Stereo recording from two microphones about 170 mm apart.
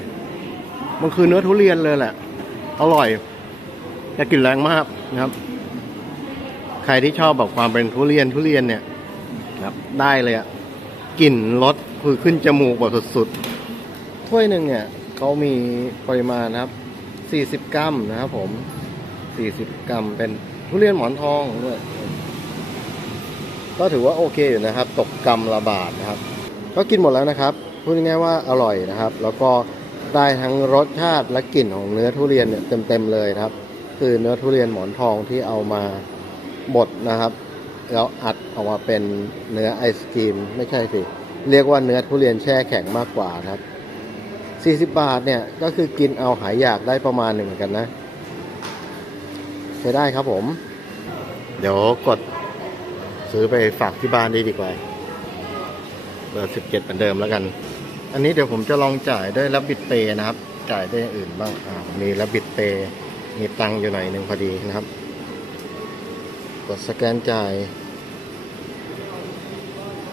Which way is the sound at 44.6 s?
15° left (ahead or behind).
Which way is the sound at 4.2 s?
5° left (ahead or behind).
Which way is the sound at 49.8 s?
15° left (ahead or behind).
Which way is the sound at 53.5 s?
20° left (ahead or behind).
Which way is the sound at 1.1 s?
5° left (ahead or behind).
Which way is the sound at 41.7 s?
20° left (ahead or behind).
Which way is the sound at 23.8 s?
10° left (ahead or behind).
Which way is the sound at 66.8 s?
20° left (ahead or behind).